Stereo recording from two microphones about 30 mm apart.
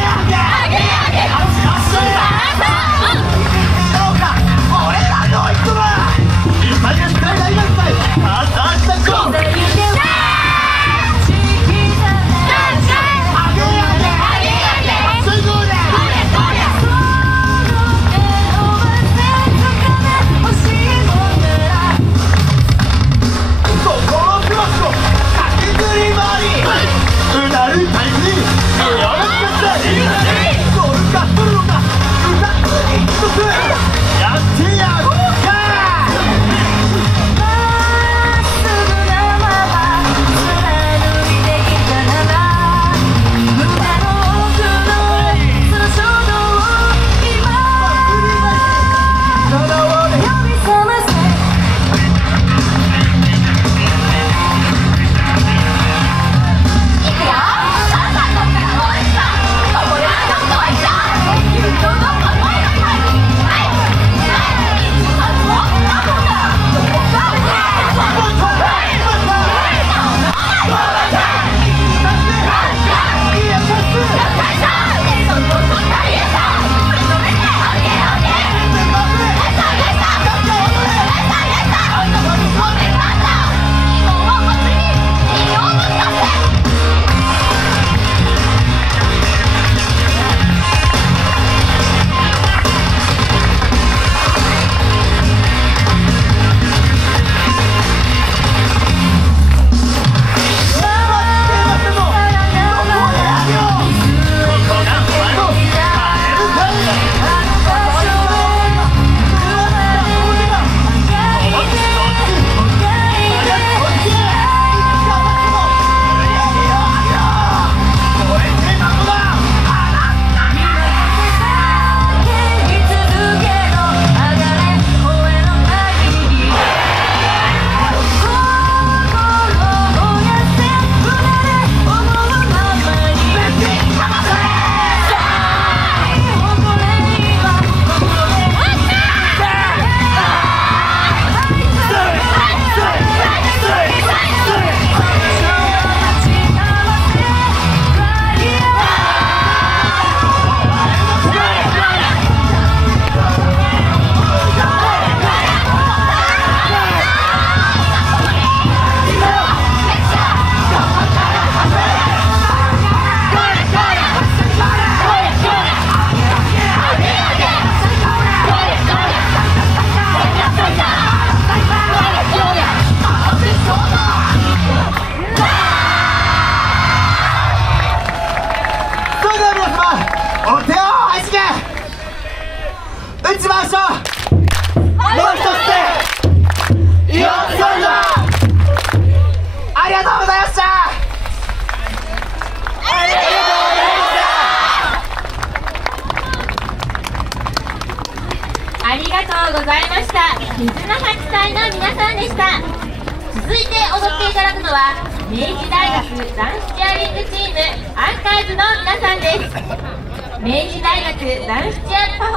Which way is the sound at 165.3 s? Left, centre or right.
Centre.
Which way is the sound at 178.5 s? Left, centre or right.
Centre.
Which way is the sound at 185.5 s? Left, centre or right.
Centre.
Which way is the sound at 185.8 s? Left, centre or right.
Centre.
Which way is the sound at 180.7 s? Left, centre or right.
Right.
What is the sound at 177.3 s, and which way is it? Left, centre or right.
Music, centre.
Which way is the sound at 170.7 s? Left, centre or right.
Centre.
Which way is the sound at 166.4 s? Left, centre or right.
Centre.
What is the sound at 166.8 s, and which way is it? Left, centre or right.
Crowd, centre.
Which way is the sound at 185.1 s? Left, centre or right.
Centre.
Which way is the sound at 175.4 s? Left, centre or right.
Centre.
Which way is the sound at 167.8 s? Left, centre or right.
Right.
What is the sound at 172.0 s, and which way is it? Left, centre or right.
Music, centre.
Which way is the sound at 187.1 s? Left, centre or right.
Centre.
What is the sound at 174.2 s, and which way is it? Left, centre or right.
Music, centre.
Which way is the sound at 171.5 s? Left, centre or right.
Right.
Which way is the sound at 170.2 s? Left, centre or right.
Centre.